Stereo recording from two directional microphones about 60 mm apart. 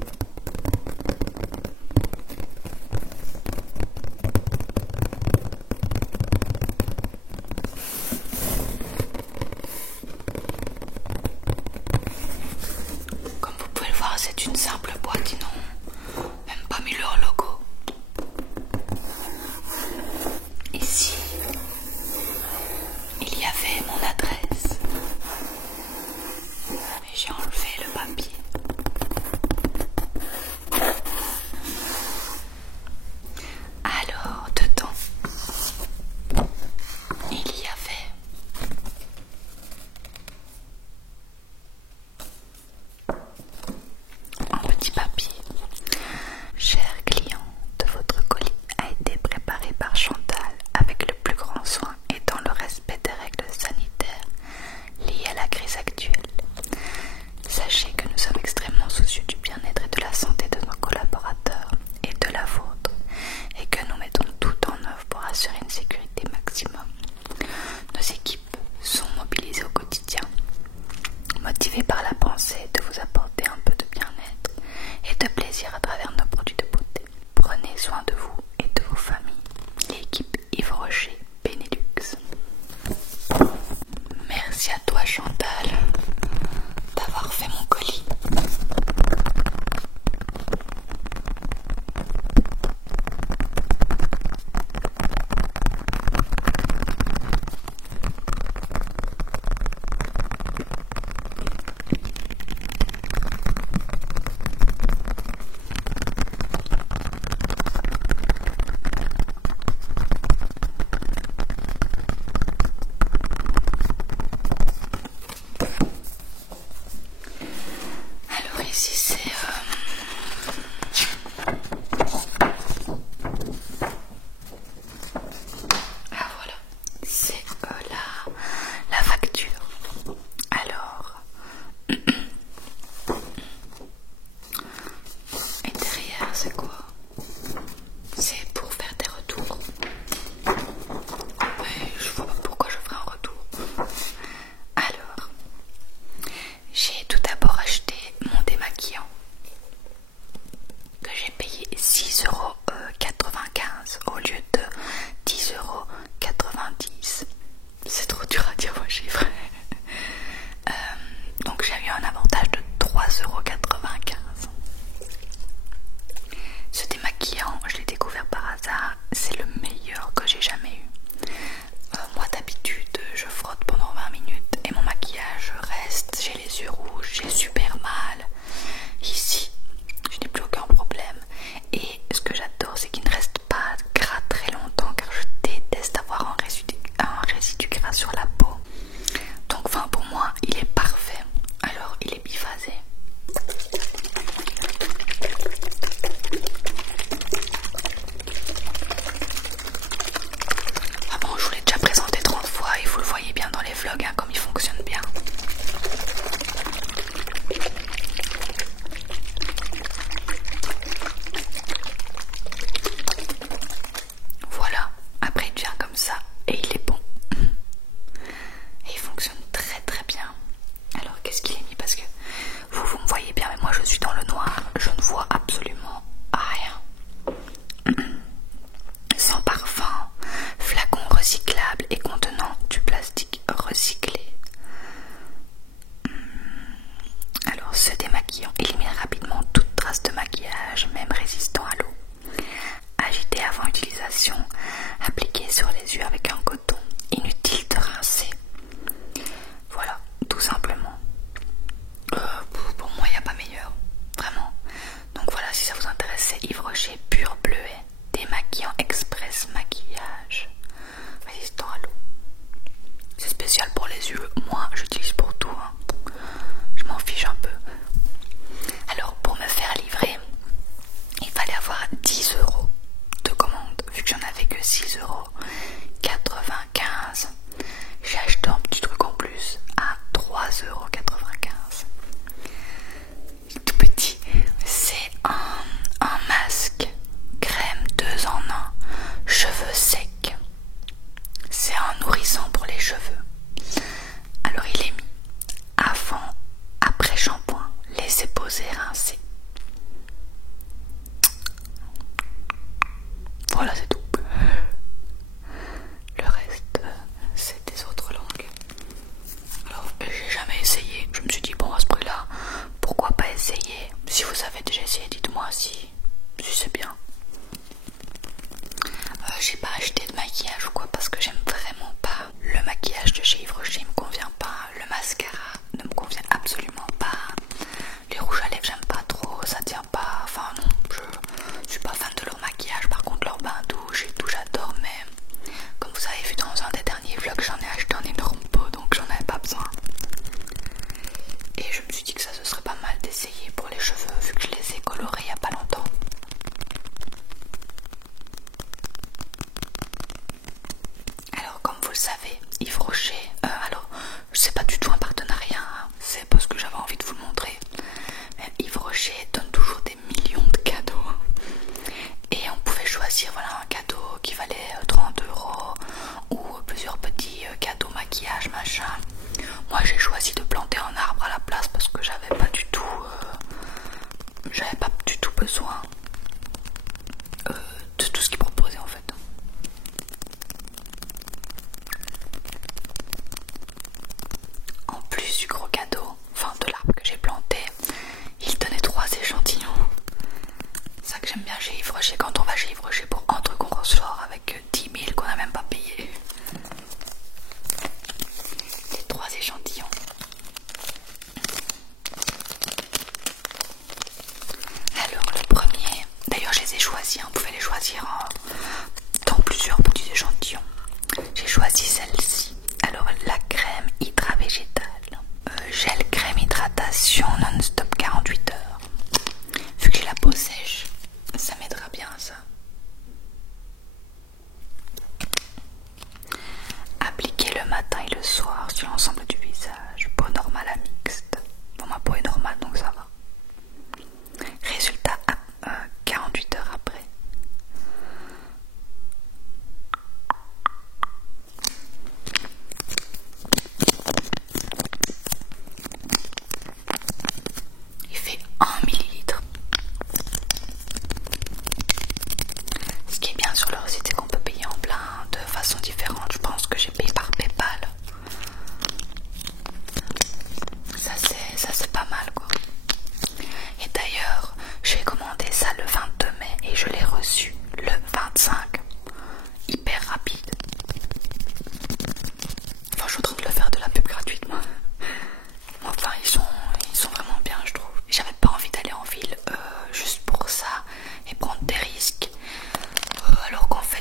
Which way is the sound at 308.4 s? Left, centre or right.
Left.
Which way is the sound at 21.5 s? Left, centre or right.
Right.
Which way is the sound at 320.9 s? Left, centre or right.
Centre.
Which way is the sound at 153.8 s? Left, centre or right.
Left.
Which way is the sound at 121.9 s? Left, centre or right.
Centre.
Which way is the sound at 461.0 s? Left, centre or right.
Left.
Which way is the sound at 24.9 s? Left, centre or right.
Right.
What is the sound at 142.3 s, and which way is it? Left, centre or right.
Whispering, centre.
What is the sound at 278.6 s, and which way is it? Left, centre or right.
Whispering, left.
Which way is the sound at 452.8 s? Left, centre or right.
Centre.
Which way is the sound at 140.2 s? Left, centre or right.
Left.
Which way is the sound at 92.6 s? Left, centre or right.
Right.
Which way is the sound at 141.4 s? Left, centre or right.
Centre.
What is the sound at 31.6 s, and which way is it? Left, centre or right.
Spray, right.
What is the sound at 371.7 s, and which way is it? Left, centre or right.
Whispering, centre.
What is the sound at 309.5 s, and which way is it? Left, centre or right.
Whispering, centre.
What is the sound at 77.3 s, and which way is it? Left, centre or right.
Whispering, left.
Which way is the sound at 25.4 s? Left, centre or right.
Right.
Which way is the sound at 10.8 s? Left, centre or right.
Centre.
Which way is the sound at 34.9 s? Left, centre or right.
Right.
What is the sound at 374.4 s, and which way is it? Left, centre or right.
Whispering, left.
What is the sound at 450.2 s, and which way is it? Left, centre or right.
Tearing, centre.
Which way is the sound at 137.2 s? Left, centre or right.
Left.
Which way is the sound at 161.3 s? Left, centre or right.
Left.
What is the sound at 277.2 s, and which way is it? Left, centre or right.
Whispering, centre.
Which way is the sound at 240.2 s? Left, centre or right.
Centre.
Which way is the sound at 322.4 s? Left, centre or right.
Left.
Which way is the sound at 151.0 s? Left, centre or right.
Centre.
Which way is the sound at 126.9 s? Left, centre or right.
Left.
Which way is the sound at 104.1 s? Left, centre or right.
Left.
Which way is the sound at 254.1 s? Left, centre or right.
Centre.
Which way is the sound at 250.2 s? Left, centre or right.
Left.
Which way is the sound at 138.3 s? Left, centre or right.
Centre.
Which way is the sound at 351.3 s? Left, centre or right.
Centre.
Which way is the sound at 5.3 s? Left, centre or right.
Centre.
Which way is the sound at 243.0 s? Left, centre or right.
Left.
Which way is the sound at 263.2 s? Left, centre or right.
Centre.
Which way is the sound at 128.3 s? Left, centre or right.
Left.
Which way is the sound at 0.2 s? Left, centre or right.
Right.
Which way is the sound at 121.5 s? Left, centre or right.
Left.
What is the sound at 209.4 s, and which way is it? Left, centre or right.
Pour, right.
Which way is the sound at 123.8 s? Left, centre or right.
Left.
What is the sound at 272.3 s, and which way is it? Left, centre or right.
Whispering, left.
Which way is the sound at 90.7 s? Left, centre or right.
Right.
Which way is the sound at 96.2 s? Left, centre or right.
Left.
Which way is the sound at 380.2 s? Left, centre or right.
Left.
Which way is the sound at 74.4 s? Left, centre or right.
Left.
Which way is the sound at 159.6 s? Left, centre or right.
Left.